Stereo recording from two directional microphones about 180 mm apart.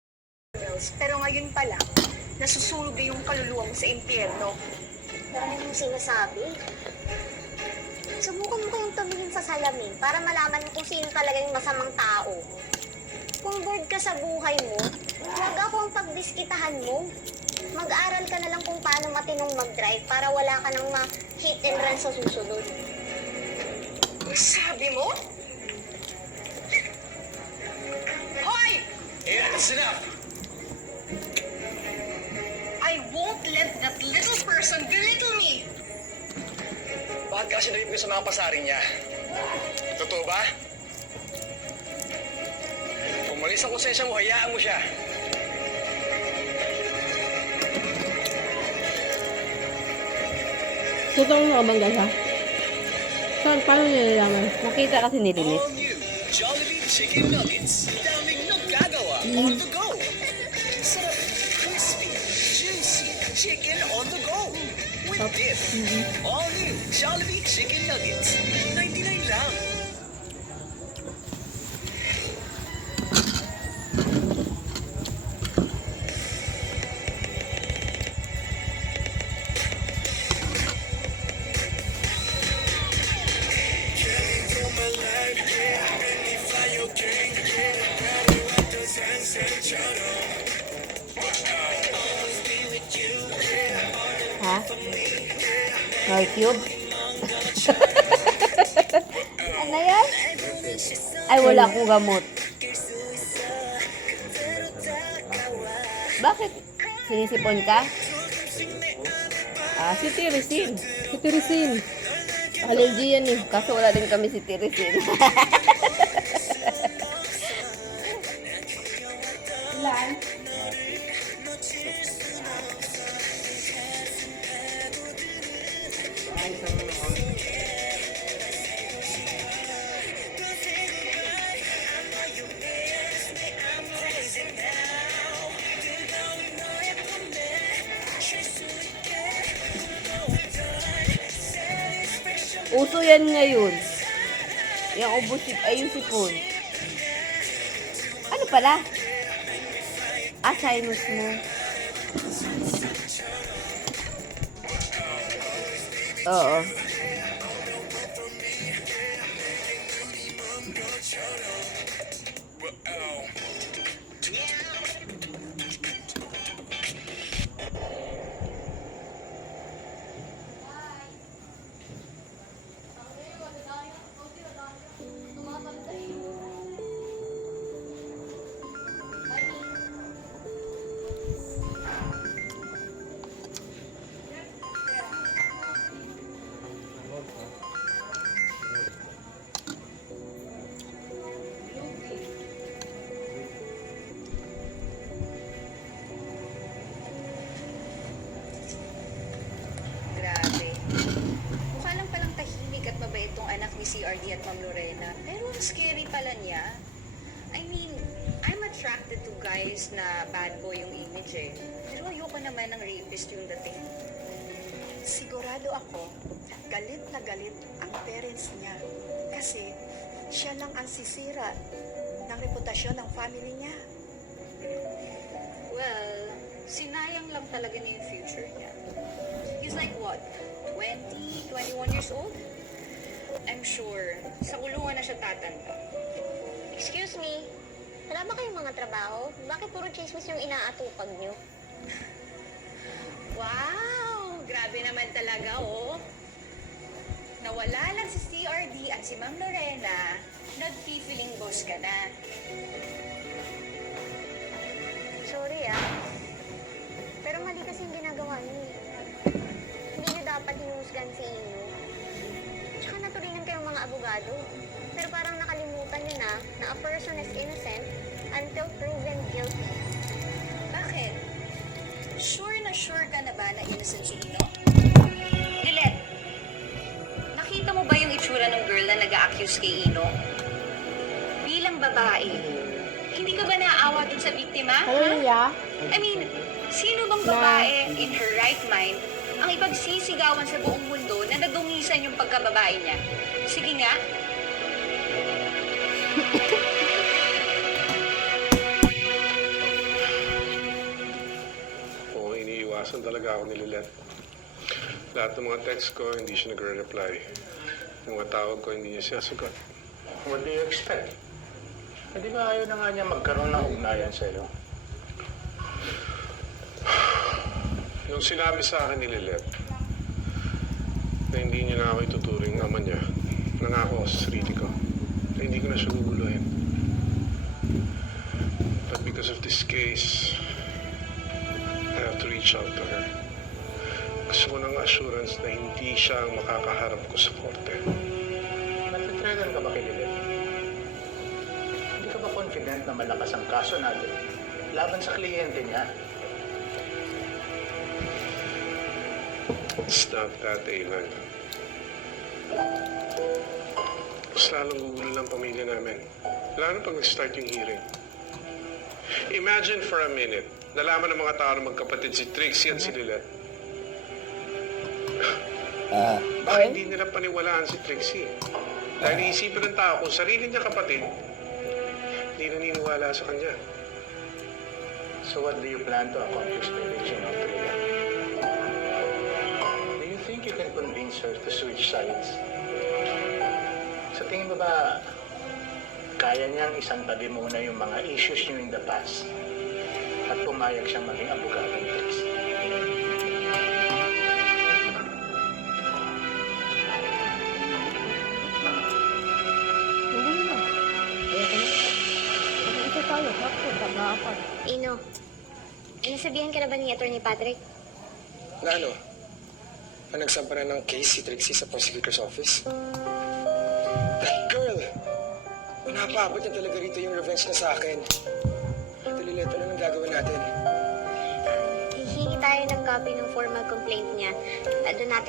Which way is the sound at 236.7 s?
20° right (ahead or behind).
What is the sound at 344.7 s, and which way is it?
Speech, 45° right (ahead or behind).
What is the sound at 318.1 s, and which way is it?
A man's voice, 45° right (ahead or behind).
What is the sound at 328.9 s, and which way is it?
Speech, 45° right (ahead or behind).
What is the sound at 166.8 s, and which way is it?
Music, centre (ahead or behind).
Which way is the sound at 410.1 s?
45° right (ahead or behind).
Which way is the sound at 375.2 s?
45° right (ahead or behind).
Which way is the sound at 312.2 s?
45° right (ahead or behind).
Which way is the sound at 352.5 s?
45° right (ahead or behind).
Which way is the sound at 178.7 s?
20° right (ahead or behind).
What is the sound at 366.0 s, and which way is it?
Speech, 40° right (ahead or behind).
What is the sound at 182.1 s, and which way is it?
Music, 20° right (ahead or behind).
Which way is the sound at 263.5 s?
20° right (ahead or behind).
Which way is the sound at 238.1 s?
20° right (ahead or behind).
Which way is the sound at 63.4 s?
20° right (ahead or behind).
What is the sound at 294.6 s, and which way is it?
Music, 45° right (ahead or behind).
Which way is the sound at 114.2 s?
Centre (ahead or behind).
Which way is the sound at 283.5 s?
45° right (ahead or behind).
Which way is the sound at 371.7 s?
45° right (ahead or behind).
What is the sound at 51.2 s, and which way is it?
Speech, 30° left (ahead or behind).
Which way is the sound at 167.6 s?
20° right (ahead or behind).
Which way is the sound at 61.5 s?
20° right (ahead or behind).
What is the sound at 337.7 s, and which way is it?
Music, 45° right (ahead or behind).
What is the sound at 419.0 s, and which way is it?
Music, 45° right (ahead or behind).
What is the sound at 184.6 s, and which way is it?
Music, 20° right (ahead or behind).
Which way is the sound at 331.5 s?
45° right (ahead or behind).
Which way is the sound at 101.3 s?
Centre (ahead or behind).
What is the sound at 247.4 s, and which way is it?
Speech, 20° right (ahead or behind).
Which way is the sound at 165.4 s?
20° right (ahead or behind).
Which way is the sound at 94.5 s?
20° right (ahead or behind).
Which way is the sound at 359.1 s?
45° right (ahead or behind).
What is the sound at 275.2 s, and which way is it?
Music, 40° right (ahead or behind).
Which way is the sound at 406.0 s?
45° right (ahead or behind).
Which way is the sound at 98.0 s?
20° right (ahead or behind).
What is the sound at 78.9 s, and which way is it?
Music, 20° right (ahead or behind).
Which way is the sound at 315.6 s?
45° right (ahead or behind).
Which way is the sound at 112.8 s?
20° right (ahead or behind).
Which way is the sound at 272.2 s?
20° right (ahead or behind).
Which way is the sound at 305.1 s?
45° right (ahead or behind).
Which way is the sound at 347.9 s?
45° right (ahead or behind).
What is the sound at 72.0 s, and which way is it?
Vehicle, 20° right (ahead or behind).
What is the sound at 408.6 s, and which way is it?
A man's voice, 45° right (ahead or behind).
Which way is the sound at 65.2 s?
20° right (ahead or behind).